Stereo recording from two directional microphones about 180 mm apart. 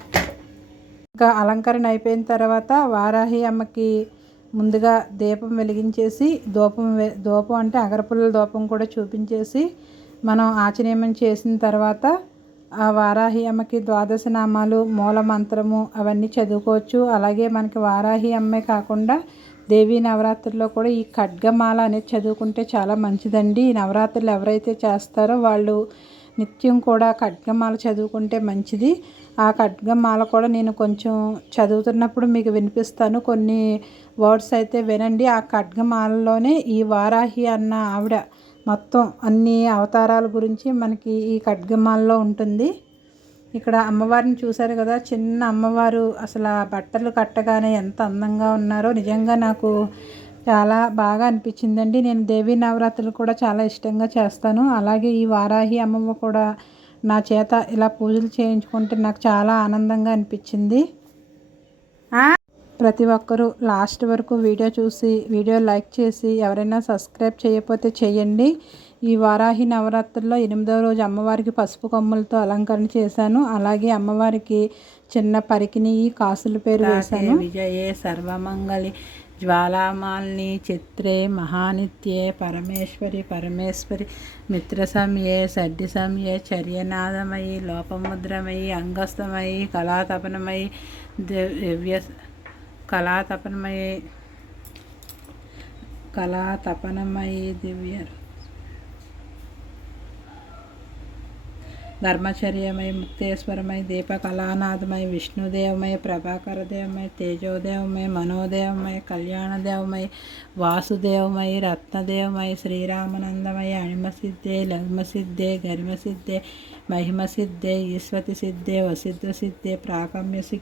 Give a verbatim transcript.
ఇంకా అలంకరణ అయిపోయిన తర్వాత వారాహి అమ్మకి ముందుగా దీపం వెలిగించేసి ధూపం ధూపం అంటే అగరపుల్లల ధూపం కూడా చూపించేసి మనం ఆచమనం చేసిన తర్వాత ఆ వారాహి అమ్మకి ద్వాదశ నామాలు మూల మంత్రము అవన్నీ చదువుకోవచ్చు. అలాగే మనకి వారాహి అమ్మే కాకుండా దేవీ నవరాత్రుల్లో కూడా ఈ ఖడ్గమాల అనేది చదువుకుంటే చాలా మంచిదండి. ఈ నవరాత్రులు ఎవరైతే చేస్తారో వాళ్ళు నిత్యం కూడా ఖడ్గమాల చదువుకుంటే మంచిది. ఆ ఖడ్గమాల కూడా నేను కొంచెం చదువుతున్నప్పుడు మీకు వినిపిస్తాను, కొన్ని వర్డ్స్ అయితే వినండి. ఆ ఖడ్గమాలలోనే ఈ వారాహి అన్న ఆవిడ మొత్తం అన్ని అవతారాల గురించి మనకి ఈ ఖడ్గమాలలో ఉంటుంది. ఇక్కడ అమ్మవారిని చూశారు కదా, చిన్న అమ్మవారు అసలు ఆ బట్టలు కట్టగానే ఎంత అందంగా ఉన్నారో నిజంగా నాకు చాలా బాగా అనిపించిందండి. నేను దేవీ నవరాత్రులు కూడా చాలా ఇష్టంగా చేస్తాను. అలాగే ఈ వారాహి అమ్మమ్మ కూడా నా చేత ఇలా పూజలు చేయించుకుంటే నాకు చాలా ఆనందంగా అనిపించింది. ప్రతి ఒక్కరూ లాస్ట్ వరకు వీడియో చూసి వీడియో లైక్ చేసి ఎవరైనా సబ్స్క్రైబ్ చేయకపోతే చేయండి. ఈ వారాహి నవరాత్రుల్లో ఎనిమిదవ రోజు అమ్మవారికి పసుపు కొమ్ములతో అలంకరణ చేశాను. అలాగే అమ్మవారికి చిన్న పరికిని కాసుల పేరు వేశాను. విజయే సర్వమంగళి జ్వాలామాలిని చిత్రే మహానిత్యే పరమేశ్వరి పరమేశ్వరి మిత్రసమయే షడ్డిసమయే చర్యనాదమయి లోపముద్రమయి అంగస్థమయి కళాతపనమయి దివ్య కళాతపనమయి కళాతపనమయి దివ్య ధర్మచర్యమయ ముక్తేశ్వరమయ దీపకళానాథమయ విష్ణుదేవమయ ప్రభాకరదేవమయ తేజోదేవమయ మనోదేవమయ కళ్యాణదేవమయ వాసుదేవమయ రత్నదేవమయ శ్రీరామనందమయ అణిమసిద్ధే లగ్మసిద్ధే గరిమసిద్ధే మహిమసిద్ధే ఈశ్వతి సిద్ధే వసిద్ధ సిద్ధే ప్రాకమ్య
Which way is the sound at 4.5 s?
10° left (ahead or behind).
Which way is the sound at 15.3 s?
30° left (ahead or behind).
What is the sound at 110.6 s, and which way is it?
Speech, 35° right (ahead or behind).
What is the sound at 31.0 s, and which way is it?
Speech, 25° left (ahead or behind).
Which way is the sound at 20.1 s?
10° left (ahead or behind).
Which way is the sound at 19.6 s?
35° left (ahead or behind).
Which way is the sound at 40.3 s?
30° left (ahead or behind).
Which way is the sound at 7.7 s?
20° left (ahead or behind).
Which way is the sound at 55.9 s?
20° left (ahead or behind).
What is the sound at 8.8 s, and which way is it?
A woman's voice, centre (ahead or behind).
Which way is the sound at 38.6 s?
25° left (ahead or behind).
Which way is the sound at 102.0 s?
30° right (ahead or behind).